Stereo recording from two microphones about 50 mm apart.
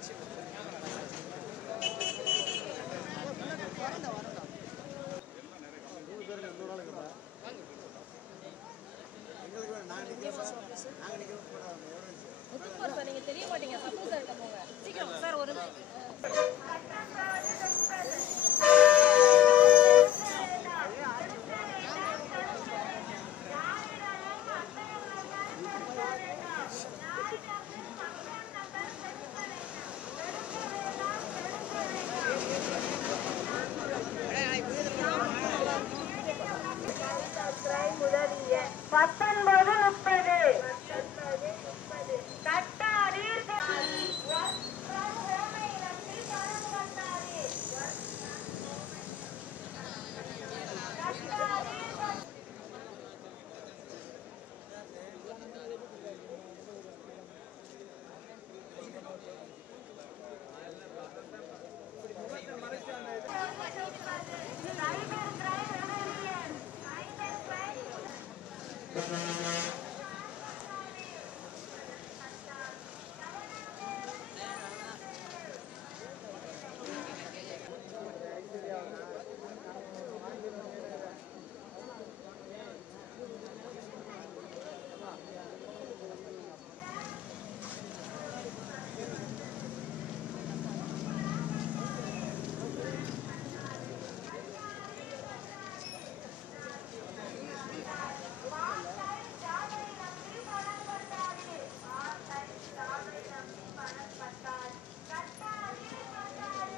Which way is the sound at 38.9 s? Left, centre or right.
Left.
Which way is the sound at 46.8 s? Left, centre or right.
Right.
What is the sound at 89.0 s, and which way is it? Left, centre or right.
Vehicle, right.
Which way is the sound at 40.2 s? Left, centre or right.
Centre.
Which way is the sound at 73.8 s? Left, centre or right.
Right.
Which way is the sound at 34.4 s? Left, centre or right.
Right.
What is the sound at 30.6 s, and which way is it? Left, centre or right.
Vehicle, right.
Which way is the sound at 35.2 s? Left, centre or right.
Right.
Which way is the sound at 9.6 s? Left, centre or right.
Right.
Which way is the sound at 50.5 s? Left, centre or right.
Right.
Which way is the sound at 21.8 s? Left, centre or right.
Centre.